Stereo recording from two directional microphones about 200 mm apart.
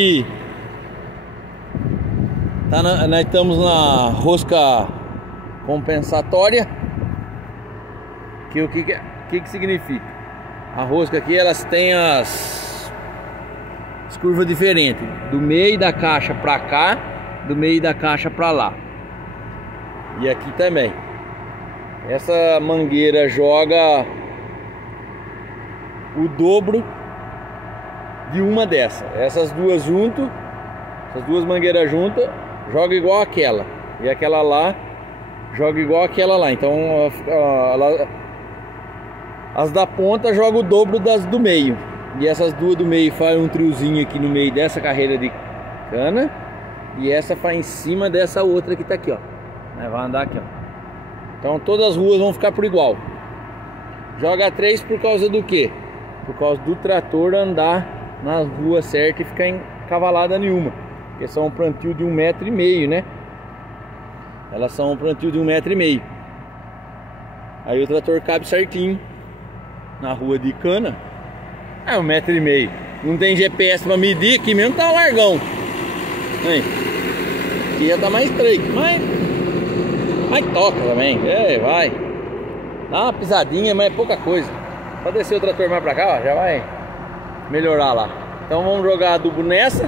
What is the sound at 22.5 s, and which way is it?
Speech, 20° right (ahead or behind).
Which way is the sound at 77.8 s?
20° right (ahead or behind).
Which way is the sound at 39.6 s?
20° right (ahead or behind).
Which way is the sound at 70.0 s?
30° right (ahead or behind).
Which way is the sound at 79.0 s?
50° left (ahead or behind).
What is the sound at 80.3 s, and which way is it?
Speech, 25° right (ahead or behind).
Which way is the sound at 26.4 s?
35° right (ahead or behind).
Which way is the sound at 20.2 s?
25° right (ahead or behind).